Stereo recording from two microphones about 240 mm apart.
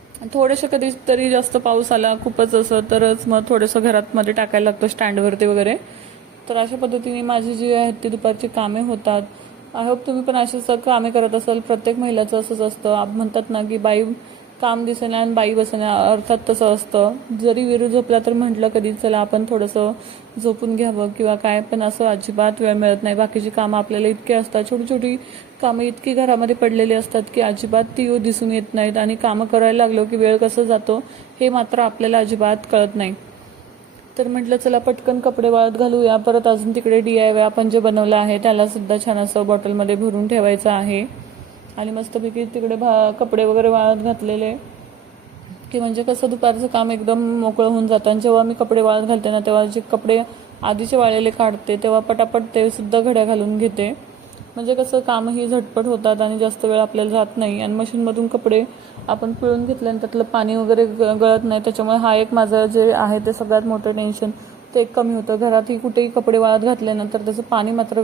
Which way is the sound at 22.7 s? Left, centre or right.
Right.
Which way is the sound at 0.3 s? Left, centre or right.
Right.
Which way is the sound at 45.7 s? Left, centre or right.
Right.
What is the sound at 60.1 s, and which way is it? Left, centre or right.
Speech, right.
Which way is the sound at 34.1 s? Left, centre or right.
Right.